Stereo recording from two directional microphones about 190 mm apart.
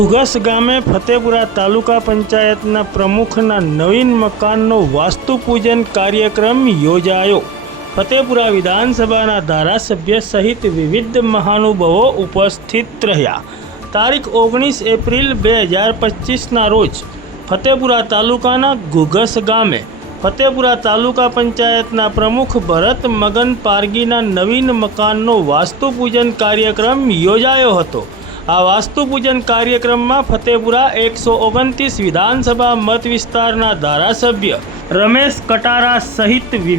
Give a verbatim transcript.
ઉઘાસ ગામે ફતેપુરા તાલુકા પંચાયતના પ્રમુખના નવીન મકાનનો વાસ્તુ પૂજન કાર્યક્રમ યોજાયો। ફતેપુરા વિધાનસભાના ધારાસભ્ય સહિત વિવિધ મહાનુભાવો ઉપસ્થિત રહ્યા। તારીખ ઓગણીસ એપ્રિલ બે હજાર પચીસના રોજ ફતેપુરા તાલુકાના ઘુઘસ ગામે ફતેપુરા તાલુકા પંચાયતના પ્રમુખ ભરત મગન પારગીના નવીન મકાનનો વાસ્તુ પૂજન કાર્યક્રમ યોજાયો હતો। આ વાસ્તુ પૂજન કાર્યક્રમમાં ફતેપુરા એકસો ઓગણત્રીસ વિધાનસભા મત વિસ્તારના ધારાસભ્ય રમેશ કટારા સહિત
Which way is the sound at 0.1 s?
35° right (ahead or behind).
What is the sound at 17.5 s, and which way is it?
Speech, 25° right (ahead or behind).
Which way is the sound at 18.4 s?
25° right (ahead or behind).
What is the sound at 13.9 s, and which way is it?
Speech, 20° right (ahead or behind).